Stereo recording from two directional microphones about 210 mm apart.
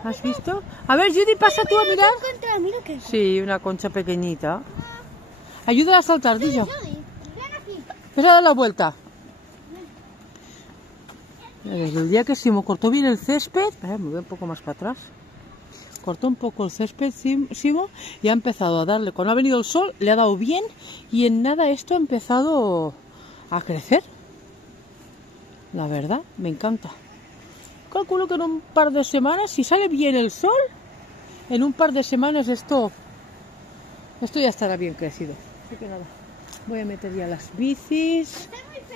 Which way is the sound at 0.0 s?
10° left (ahead or behind).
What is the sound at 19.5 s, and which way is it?
Speech, 25° left (ahead or behind).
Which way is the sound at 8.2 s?
25° left (ahead or behind).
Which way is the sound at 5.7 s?
25° left (ahead or behind).